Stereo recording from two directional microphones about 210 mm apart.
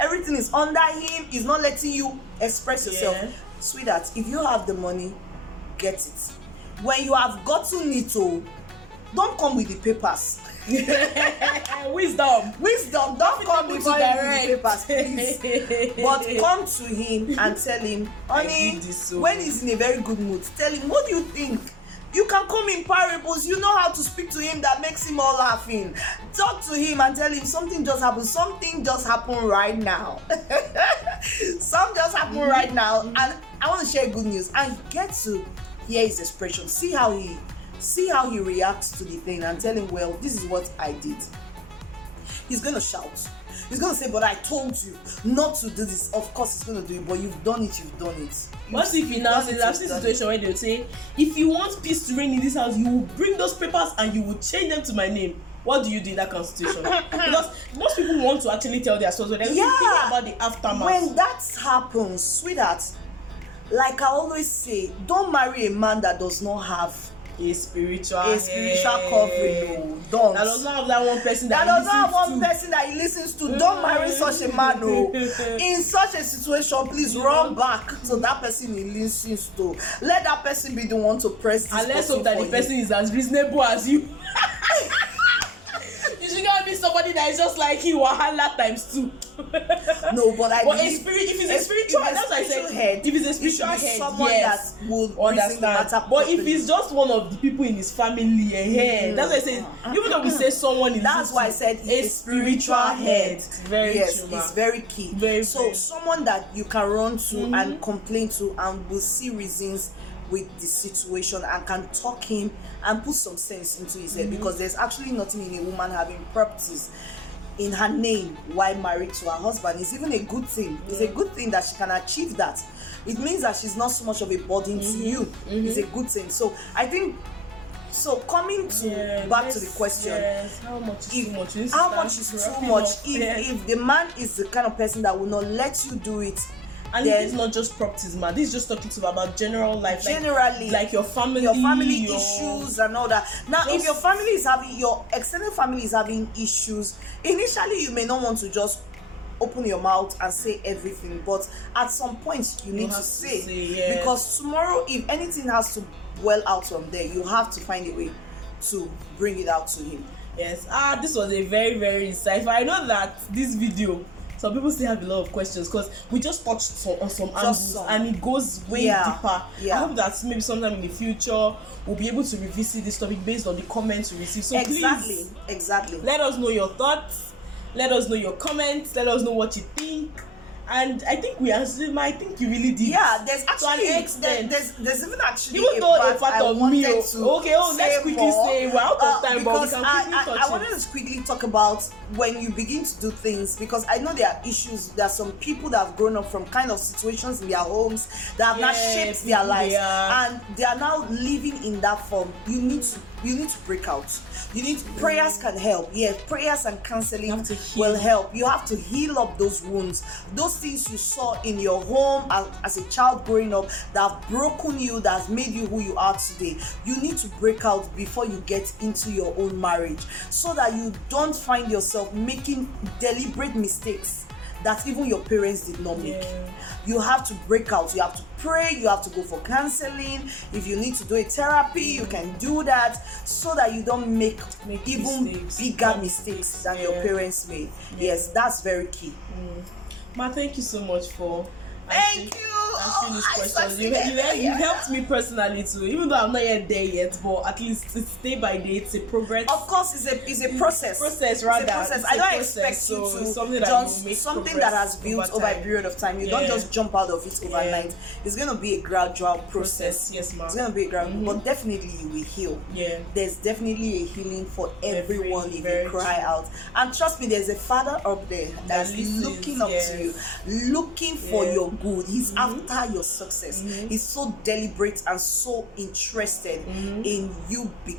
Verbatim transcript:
everything is under him. He's not letting you express yourself. Yeah. Sweetheart, if you have the money, get it. When you have gotten it, oh, don't come with the papers. Wisdom. Wisdom. Don't come with the papers, please. But come to him and tell him, honey, so. when he's in a very good mood, tell him, what do you think? You can come in parables. You know how to speak to him that makes him all laughing. Talk to him and tell him something just happened. Something just happened right now. Something just happened mm-hmm. right now. And I want to share good news. And get to hear his expression. See how he see how he reacts to the thing and tell him, well, this is what I did. He's going to shout. He's going to say, but I told you not to do this. Of course he's going to do it, but you've done it, you've done it. What if he now says, I've seen a situation where they'll say, if you want peace to reign in this house, you will bring those papers and you will change them to my name. What do you do in that constitution? Because most people want to actually tell their stories, but they're yeah. thinking about the aftermath. When that happens, sweetheart, like I always say, don't marry a man that does not have a spiritual a spiritual head. covering. No, don't. That does not have that one person that, that does not have one to. person that he listens to. Don't marry such a man. No. In such a situation, please run back to that person he listens to. Let that person be the one to press this. And let's hope that the you. person is as reasonable as you. You should not be somebody that is just like you, wahala times two. No, but I. But a spirit, if it's a spiritual, that's what I said. Head, if it's a spiritual it head, someone yes, that will understand. But properly. If it's just one of the people in his family, a head, mm. that's why I said. Even though we say someone is, that's why I said a spiritual head. Very yes, true, it's very key. Very, so very. someone that you can run to mm-hmm. and complain to, and will see reasons with the situation and can talk him and put some sense into his head, mm-hmm. because there's actually nothing in a woman having properties in her name while married to her husband. It's even a good thing. Yeah. It's a good thing that she can achieve that. It means that she's not so much of a burden mm-hmm. to you. Mm-hmm. It's a good thing. So I think so coming to yeah, back yes, to the question, yes. how much is if, too much? This how much is too much? If, yeah. if the man is the kind of person that will not let you do it. And then, it's not just properties, man. This is just talking to about general life, generally, like, like your family, your family your... issues and all that. Now, just... if your family is having, your extended family is having issues, initially you may not want to just open your mouth and say everything, but at some point you, you need to say, to say yes. because tomorrow, if anything has to well out from there, you have to find a way to bring it out to him. Yes. Ah, this was a very, very insightful. I know that this video, some people still have a lot of questions because we just touched some, on some angles some. and it goes way yeah. deeper. Yeah. I hope that maybe sometime in the future we'll be able to revisit this topic based on the comments we receive. So exactly, please, exactly. let us know your thoughts. Let us know your comments. Let us know what you think. And I think we answered. I think you really did. Yeah, there's actually to an extent. There, there's there's even actually even though a part, a part I of me. Okay, oh, let's quickly more, say we're out of uh, time, but we can quickly I, touch I, I wanted to quickly talk about when you begin to do things, because I know there are issues. There are some people that have grown up from kind of situations in their homes that have yes, not shaped their lives, yeah. and they are now living in that form. You need to you need to break out. You need to, prayers can help. Yes, prayers and counseling will help. You have to heal up those wounds, those things you saw in your home as, as a child growing up that have broken you, that has made you who you are today. You need to break out before you get into your own marriage, so that you don't find yourself making deliberate mistakes that even your parents did not make. Yeah. You have to break out. You have to pray. You have to go for counseling. If you need to do a therapy, you can do that, so that you don't make, make even mistakes. bigger mistakes than yeah. your parents made. Yeah. Yes, that's very key. Mm. Ma, thank you so much for thank you. answering these oh, questions. You, you, you, you helped me personally too, even though I'm not yet there yet, but at least it's day by day. It's a progress. Of course, it's a it's a process. It's a process, rather. It's a process. It's I don't process, expect so you to something that, just, make something that has built over, over a period of time. You yeah. don't just jump out of it overnight. Yeah. It's going to be a gradual process. process. Yes, ma'am. It's going to be a gradual, mm-hmm. but definitely you will heal. Yeah. There's definitely a healing for everyone if you cry true. out. And trust me, there's a Father up there that's looking up yes. to you, looking for yeah. your good. He's mm-hmm. after your success. Mm-hmm. He's so deliberate and so interested mm-hmm. in you becoming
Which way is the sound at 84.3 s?
10° right (ahead or behind).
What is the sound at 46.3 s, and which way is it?
A woman's voice, 10° left (ahead or behind).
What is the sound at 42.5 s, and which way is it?
Speech, 10° left (ahead or behind).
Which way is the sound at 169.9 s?
20° right (ahead or behind).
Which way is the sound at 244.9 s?
20° right (ahead or behind).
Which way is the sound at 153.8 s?
10° left (ahead or behind).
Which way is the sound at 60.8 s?
10° left (ahead or behind).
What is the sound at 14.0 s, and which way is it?
Speech, 15° right (ahead or behind).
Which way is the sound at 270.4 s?
10° left (ahead or behind).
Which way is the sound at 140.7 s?
20° right (ahead or behind).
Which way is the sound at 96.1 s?
20° right (ahead or behind).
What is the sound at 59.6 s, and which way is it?
A woman's voice, 10° left (ahead or behind).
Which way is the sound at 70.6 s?
15° right (ahead or behind).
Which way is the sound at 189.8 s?
10° left (ahead or behind).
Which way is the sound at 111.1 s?
10° left (ahead or behind).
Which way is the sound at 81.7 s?
15° right (ahead or behind).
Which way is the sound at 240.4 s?
20° right (ahead or behind).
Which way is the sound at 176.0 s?
20° right (ahead or behind).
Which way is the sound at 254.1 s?
10° left (ahead or behind).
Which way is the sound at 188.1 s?
20° right (ahead or behind).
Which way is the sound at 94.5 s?
10° left (ahead or behind).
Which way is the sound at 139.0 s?
15° right (ahead or behind).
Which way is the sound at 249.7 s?
10° left (ahead or behind).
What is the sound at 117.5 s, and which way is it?
Speech, 10° left (ahead or behind).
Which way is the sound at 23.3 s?
10° left (ahead or behind).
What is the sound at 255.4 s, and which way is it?
A woman's voice, 5° left (ahead or behind).